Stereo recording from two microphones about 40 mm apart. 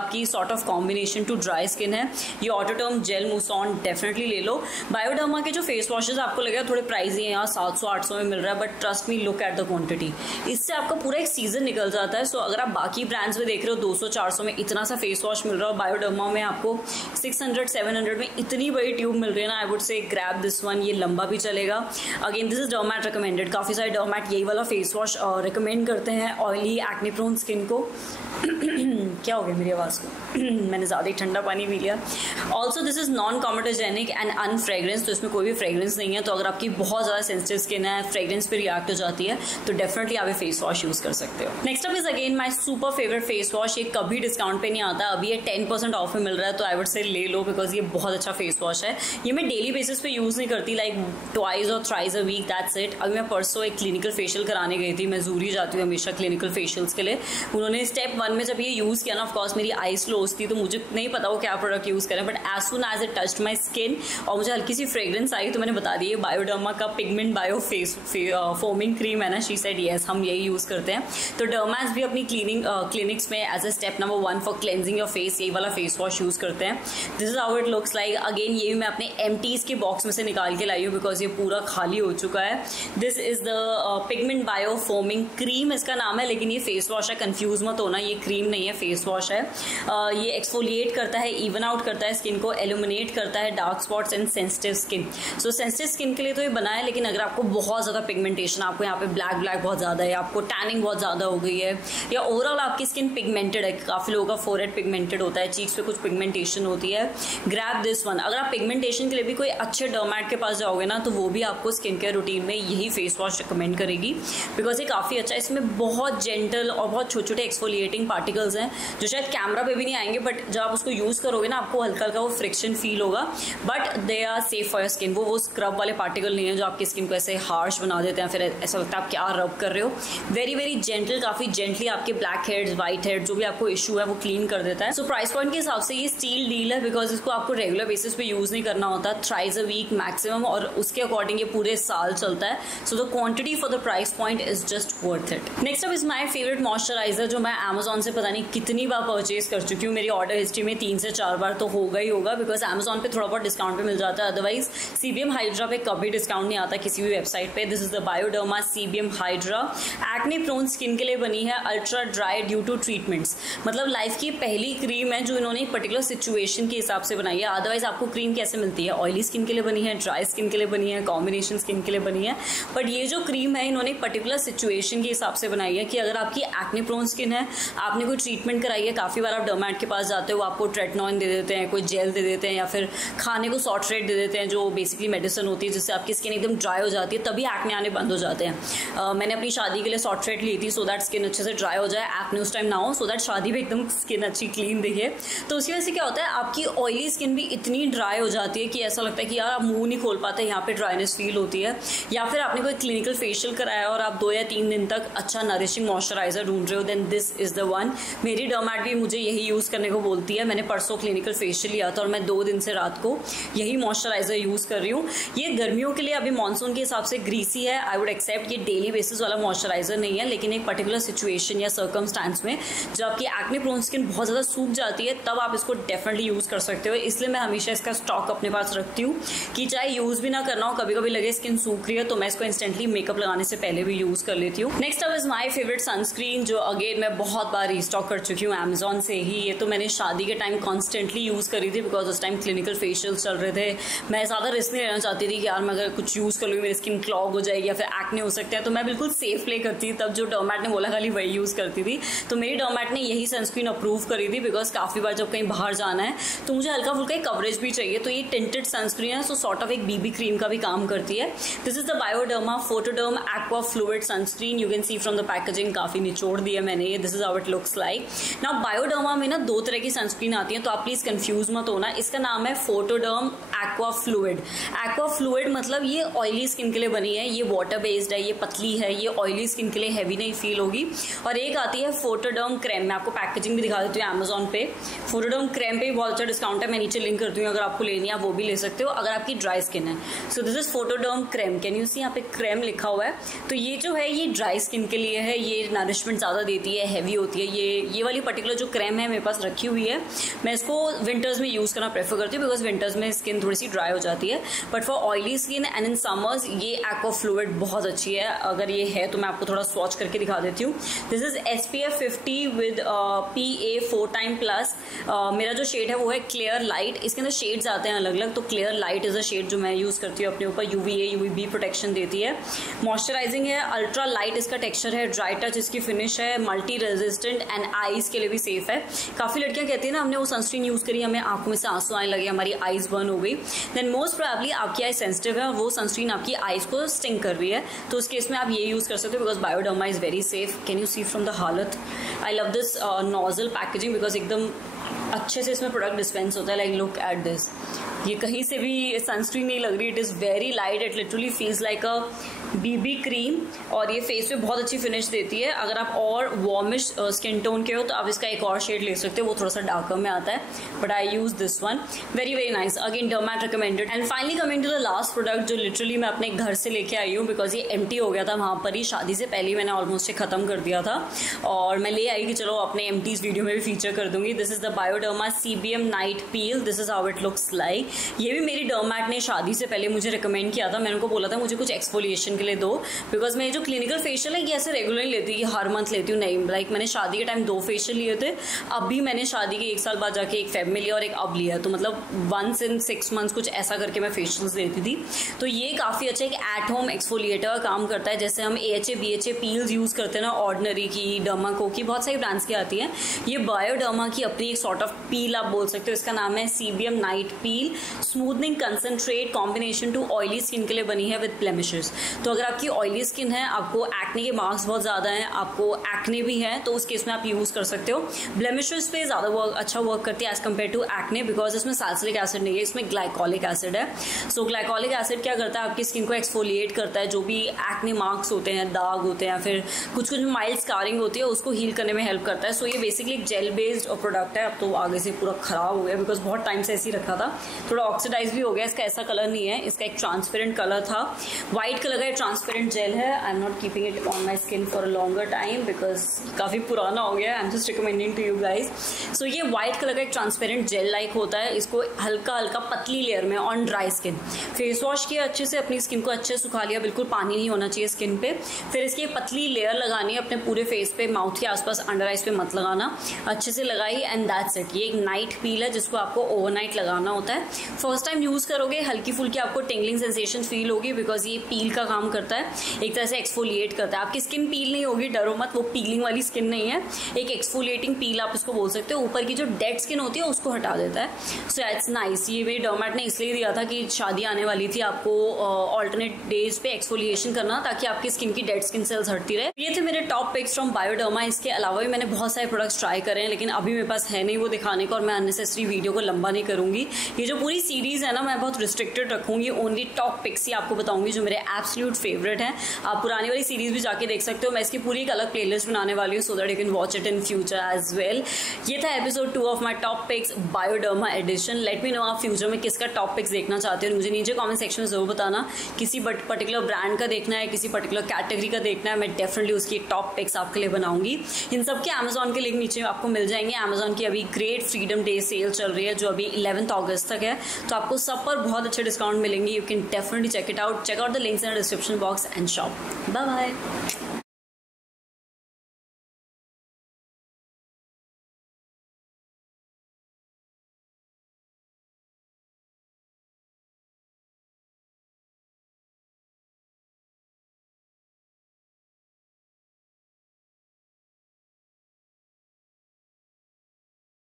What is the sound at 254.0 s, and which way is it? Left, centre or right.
A woman's voice, centre.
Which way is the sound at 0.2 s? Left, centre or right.
Centre.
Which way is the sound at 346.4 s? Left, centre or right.
Centre.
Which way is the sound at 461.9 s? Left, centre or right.
Centre.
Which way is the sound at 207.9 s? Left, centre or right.
Centre.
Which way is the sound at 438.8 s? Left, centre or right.
Left.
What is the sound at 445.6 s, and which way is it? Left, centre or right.
A woman's voice, centre.